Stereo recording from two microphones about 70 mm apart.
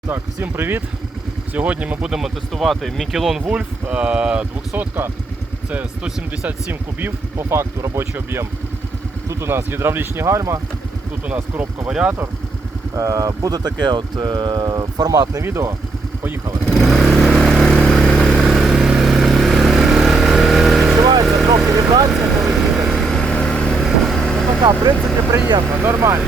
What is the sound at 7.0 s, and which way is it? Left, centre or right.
Speech, right.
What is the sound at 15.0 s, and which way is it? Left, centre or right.
Speech, right.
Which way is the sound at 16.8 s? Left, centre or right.
Centre.